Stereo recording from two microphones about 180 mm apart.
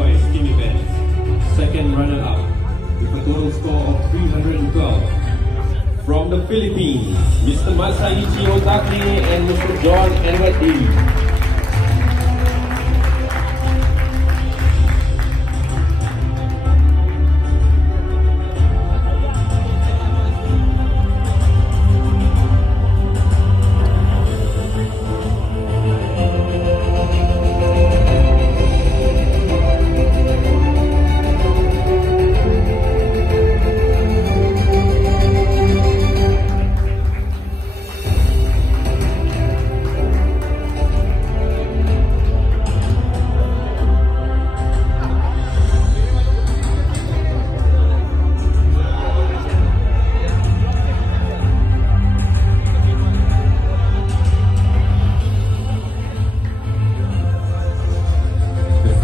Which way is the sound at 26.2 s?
60° right (ahead or behind).